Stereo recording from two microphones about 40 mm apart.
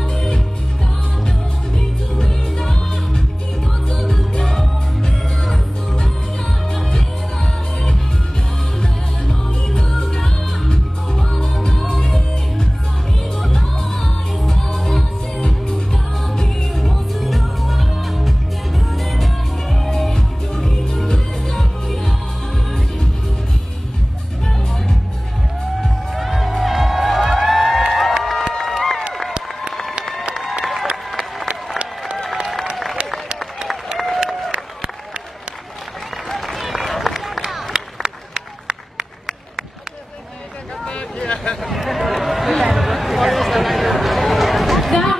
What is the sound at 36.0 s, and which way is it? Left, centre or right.
Applause, centre.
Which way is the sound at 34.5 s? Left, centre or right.
Right.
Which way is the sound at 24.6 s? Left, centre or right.
Centre.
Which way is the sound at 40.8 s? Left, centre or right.
Left.